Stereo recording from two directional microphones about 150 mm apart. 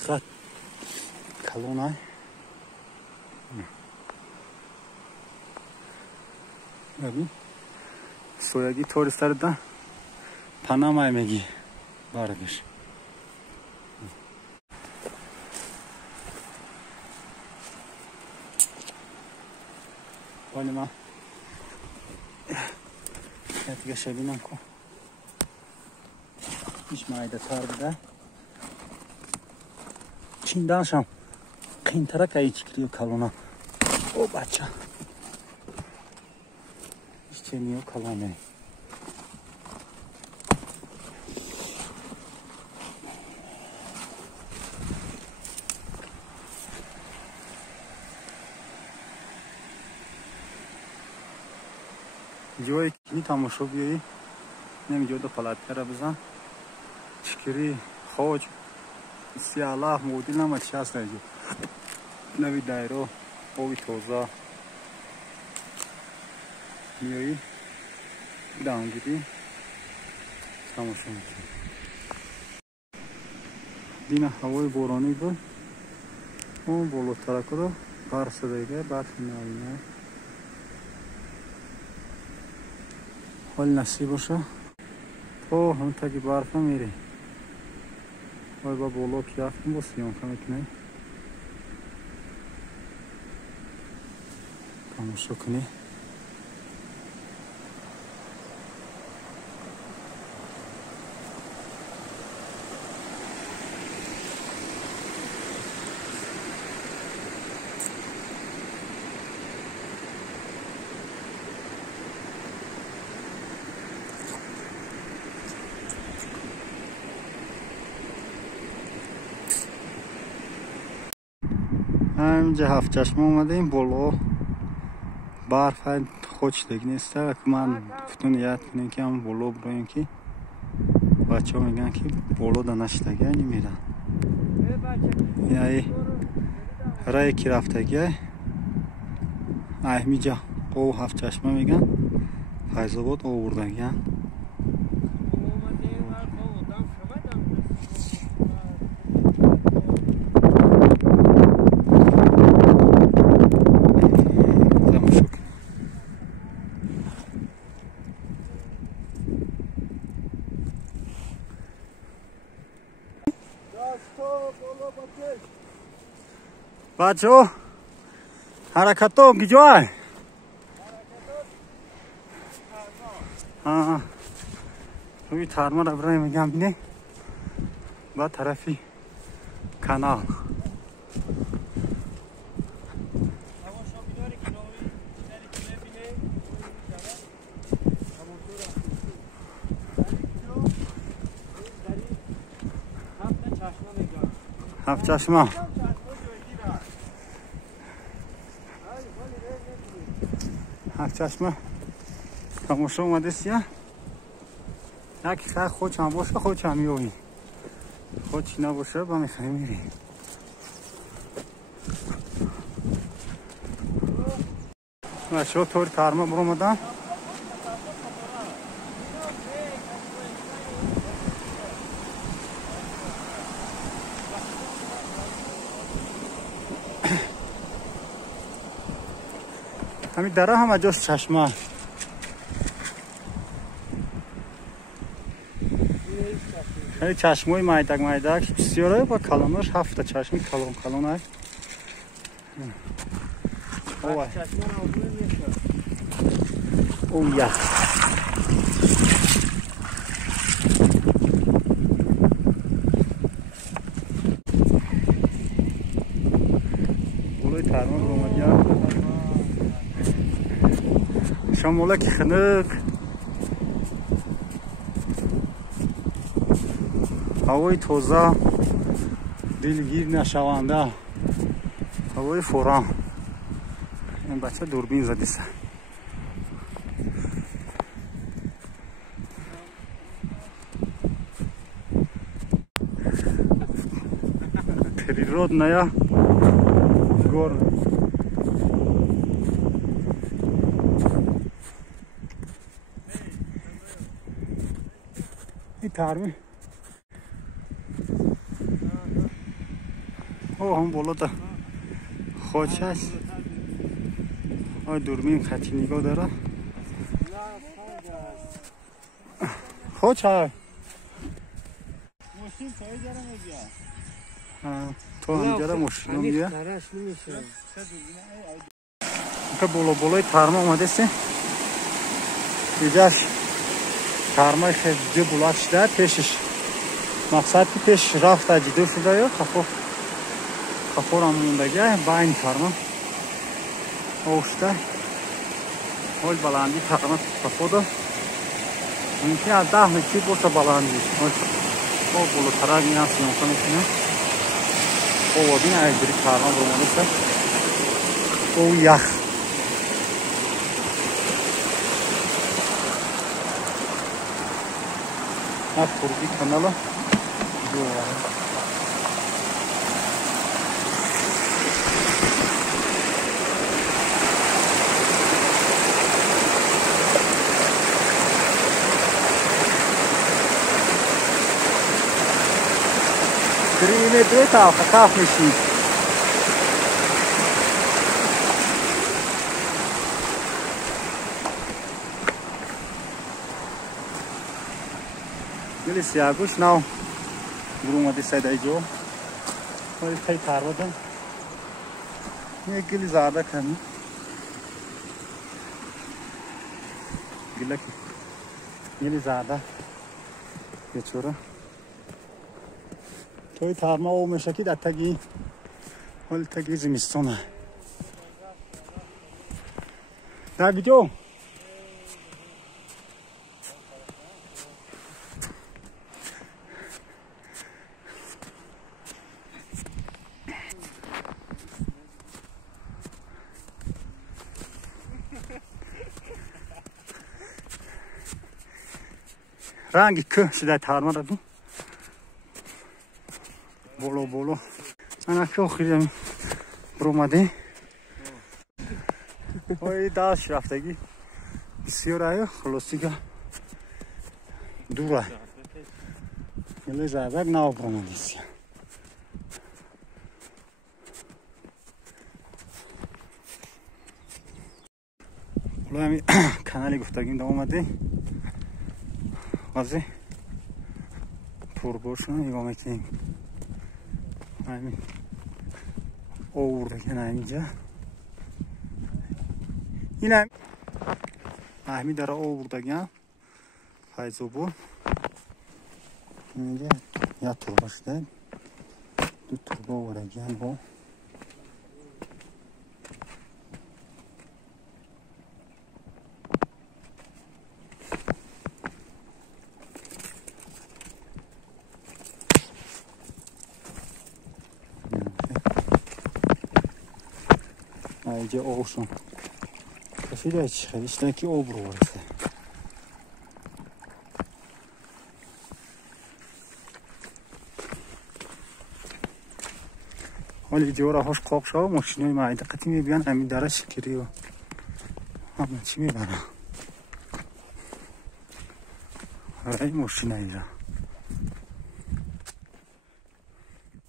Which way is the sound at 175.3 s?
10° right (ahead or behind).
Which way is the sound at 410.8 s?
40° right (ahead or behind).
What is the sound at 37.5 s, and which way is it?
Speech, 10° left (ahead or behind).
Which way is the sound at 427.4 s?
20° right (ahead or behind).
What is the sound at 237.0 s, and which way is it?
Speech, 10° right (ahead or behind).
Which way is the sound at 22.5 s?
15° right (ahead or behind).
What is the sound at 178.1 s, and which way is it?
A man's voice, 15° right (ahead or behind).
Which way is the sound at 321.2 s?
50° right (ahead or behind).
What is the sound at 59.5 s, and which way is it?
Speech, 15° right (ahead or behind).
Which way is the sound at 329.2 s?
10° left (ahead or behind).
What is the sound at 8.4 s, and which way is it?
Speech, 20° right (ahead or behind).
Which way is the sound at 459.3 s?
10° right (ahead or behind).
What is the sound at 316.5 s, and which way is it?
Speech, 85° right.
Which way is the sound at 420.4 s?
Centre (ahead or behind).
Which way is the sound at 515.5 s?
20° right (ahead or behind).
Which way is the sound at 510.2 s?
20° right (ahead or behind).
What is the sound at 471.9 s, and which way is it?
Speech, 10° right (ahead or behind).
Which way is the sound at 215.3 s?
10° right (ahead or behind).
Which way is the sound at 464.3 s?
5° right (ahead or behind).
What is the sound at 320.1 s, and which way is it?
Speech, 10° right (ahead or behind).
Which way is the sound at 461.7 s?
15° right (ahead or behind).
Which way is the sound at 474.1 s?
10° right (ahead or behind).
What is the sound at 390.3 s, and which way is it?
Speech, 35° right (ahead or behind).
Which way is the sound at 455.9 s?
5° right (ahead or behind).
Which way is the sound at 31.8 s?
35° left (ahead or behind).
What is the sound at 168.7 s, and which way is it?
Speech, 25° right (ahead or behind).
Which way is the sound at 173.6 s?
15° right (ahead or behind).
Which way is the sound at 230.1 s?
20° right (ahead or behind).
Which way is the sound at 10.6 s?
40° right (ahead or behind).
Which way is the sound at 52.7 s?
20° right (ahead or behind).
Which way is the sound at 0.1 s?
35° right (ahead or behind).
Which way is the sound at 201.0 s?
10° right (ahead or behind).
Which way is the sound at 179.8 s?
10° right (ahead or behind).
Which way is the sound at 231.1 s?
45° right (ahead or behind).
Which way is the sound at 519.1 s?
15° right (ahead or behind).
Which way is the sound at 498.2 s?
20° right (ahead or behind).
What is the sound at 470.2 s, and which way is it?
Speech, 15° right (ahead or behind).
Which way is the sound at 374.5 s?
15° right (ahead or behind).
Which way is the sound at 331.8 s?
15° right (ahead or behind).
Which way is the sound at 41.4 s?
40° left (ahead or behind).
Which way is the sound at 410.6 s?
25° right (ahead or behind).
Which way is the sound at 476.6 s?
25° right (ahead or behind).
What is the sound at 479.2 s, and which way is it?
Speech, 15° right (ahead or behind).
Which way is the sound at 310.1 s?
40° right (ahead or behind).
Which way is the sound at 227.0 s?
35° right (ahead or behind).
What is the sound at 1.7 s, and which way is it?
Speech, 25° right (ahead or behind).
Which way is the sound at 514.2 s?
15° right (ahead or behind).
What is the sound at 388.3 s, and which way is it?
Speech, 25° right (ahead or behind).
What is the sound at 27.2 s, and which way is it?
Speech, 25° left (ahead or behind).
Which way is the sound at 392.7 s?
20° right (ahead or behind).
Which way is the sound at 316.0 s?
70° right (ahead or behind).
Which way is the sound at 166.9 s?
15° right (ahead or behind).